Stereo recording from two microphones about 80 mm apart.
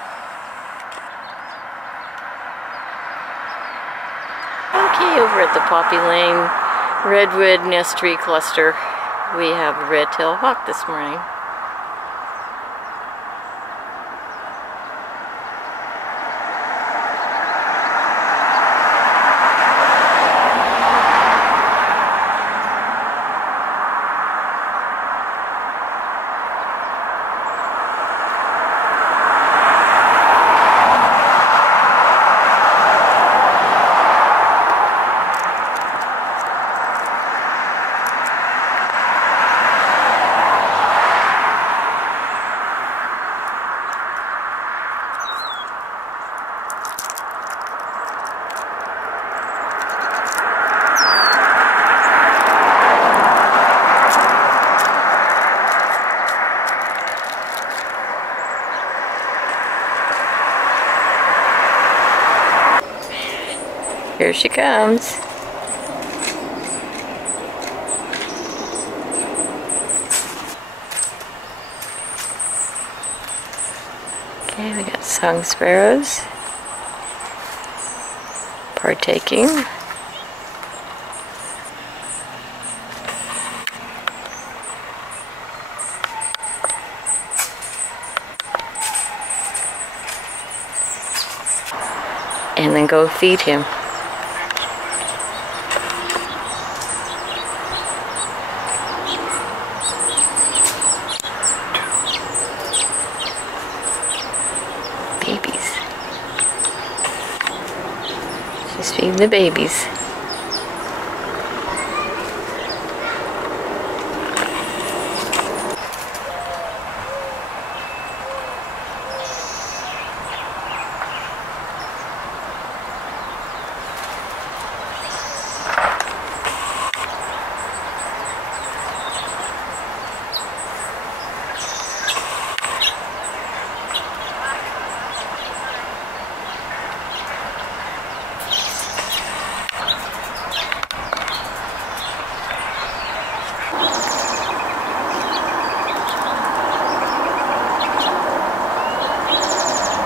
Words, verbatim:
Okay, over at the Poppy Lane Redwood Nest Tree Cluster, we have a red-tailed hawk this morning. Here she comes. Okay, we got song sparrows partaking. And then go feed him. Babies. She's feeding the babies.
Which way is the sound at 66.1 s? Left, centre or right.
Right.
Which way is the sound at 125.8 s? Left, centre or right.
Centre.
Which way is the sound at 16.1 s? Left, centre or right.
Left.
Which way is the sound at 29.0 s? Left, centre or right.
Right.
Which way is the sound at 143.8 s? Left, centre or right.
Right.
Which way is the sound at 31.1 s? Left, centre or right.
Left.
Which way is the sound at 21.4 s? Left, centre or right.
Right.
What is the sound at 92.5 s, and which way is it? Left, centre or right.
Speech, centre.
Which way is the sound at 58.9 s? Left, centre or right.
Left.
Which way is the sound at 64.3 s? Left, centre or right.
Centre.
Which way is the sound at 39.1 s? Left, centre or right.
Left.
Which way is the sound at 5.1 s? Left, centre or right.
Right.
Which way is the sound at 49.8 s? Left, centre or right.
Right.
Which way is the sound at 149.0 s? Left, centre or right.
Right.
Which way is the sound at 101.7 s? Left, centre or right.
Right.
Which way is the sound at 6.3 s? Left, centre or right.
Right.